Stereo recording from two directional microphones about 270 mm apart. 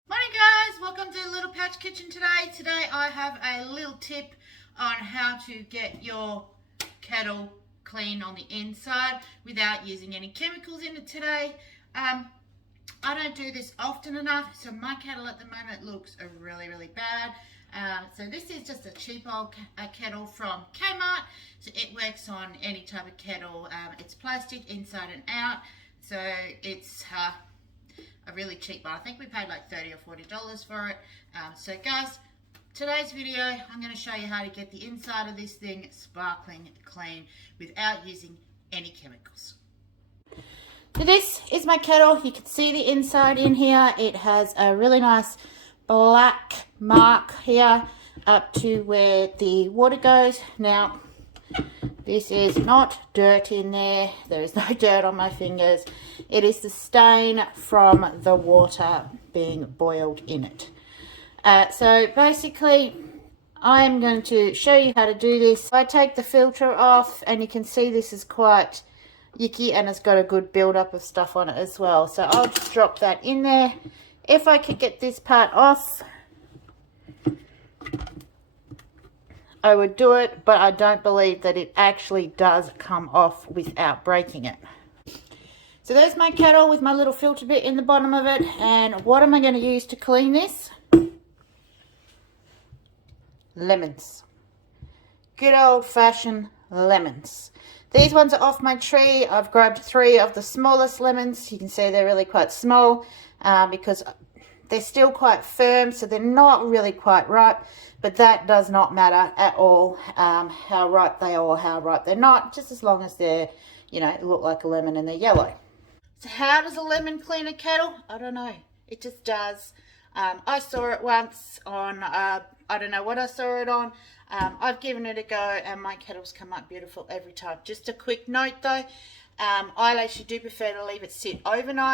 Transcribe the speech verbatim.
Morning guys, welcome to Little Pouch Kitchen today. Today I have a little tip on how to get your kettle clean on the inside without using any chemicals in it today. Um, I don't do this often enough, so my kettle at the moment looks really, really bad. Uh, so this is just a cheap old a kettle from Kmart. So it works on any type of kettle. Um, it's plastic inside and out. So it's uh, a really cheap one. I think we paid like thirty or forty dollars for it. Um, so guys, today's video, I'm going to show you how to get the inside of this thing sparkling clean without using any chemicals. So this is my kettle. You can see the inside in here. It has a really nice black mark here up to where the water goes. Now, this is not dirt in there. There is no dirt on my fingers. It is the stain from the water being boiled in it. Uh, so basically, I'm going to show you how to do this. I take the filter off, and you can see this is quite yicky, and it's got a good build-up of stuff on it as well. So I'll just drop that in there. If I could get this part off, I would do it, but I don't believe that it actually does come off without breaking it. So there's my kettle with my little filter bit in the bottom of it. And what am I going to use to clean this? Lemons. Good old-fashioned lemons. These ones are off my tree. I've grabbed three of the smallest lemons. You can see they're really quite small uh, because they're still quite firm, so they're not really quite ripe, but that does not matter at all um, how ripe they are or how ripe they're not, just as long as they're, you know, look like a lemon and they're yellow. So how does a lemon clean a kettle? I don't know. It just does. Um, I saw it once on, uh, I don't know what I saw it on. Um, I've given it a go and my kettles come up beautiful every time. Just a quick note though, um, I actually do prefer to leave it sit overnight.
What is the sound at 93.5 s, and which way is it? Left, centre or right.
Speech, centre.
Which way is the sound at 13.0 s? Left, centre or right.
Centre.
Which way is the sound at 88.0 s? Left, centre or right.
Centre.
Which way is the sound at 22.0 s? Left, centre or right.
Centre.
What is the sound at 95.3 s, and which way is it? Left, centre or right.
Speech, centre.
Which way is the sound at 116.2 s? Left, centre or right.
Centre.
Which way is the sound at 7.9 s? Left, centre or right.
Centre.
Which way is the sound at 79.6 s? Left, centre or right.
Centre.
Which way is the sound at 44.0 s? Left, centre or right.
Centre.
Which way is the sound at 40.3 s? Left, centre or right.
Centre.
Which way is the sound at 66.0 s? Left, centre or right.
Centre.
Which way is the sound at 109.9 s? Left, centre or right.
Centre.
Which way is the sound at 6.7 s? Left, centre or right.
Centre.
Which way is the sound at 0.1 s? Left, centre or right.
Centre.